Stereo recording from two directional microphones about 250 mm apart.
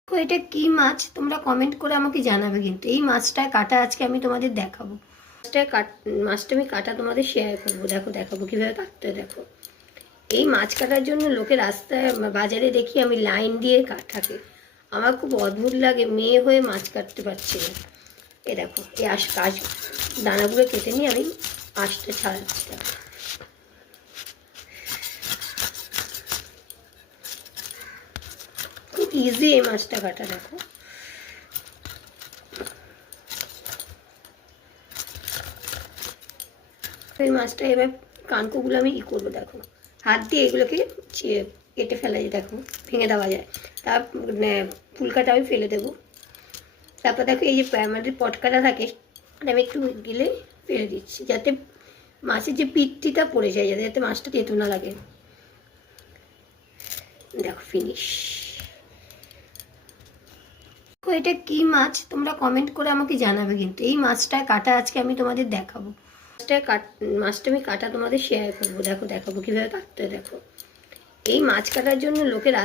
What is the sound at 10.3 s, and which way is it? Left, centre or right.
A woman's voice, centre.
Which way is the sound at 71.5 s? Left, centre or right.
Centre.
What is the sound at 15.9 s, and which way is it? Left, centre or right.
Speech, left.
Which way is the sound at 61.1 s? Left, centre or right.
Centre.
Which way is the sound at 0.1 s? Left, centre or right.
Centre.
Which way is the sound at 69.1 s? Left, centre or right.
Left.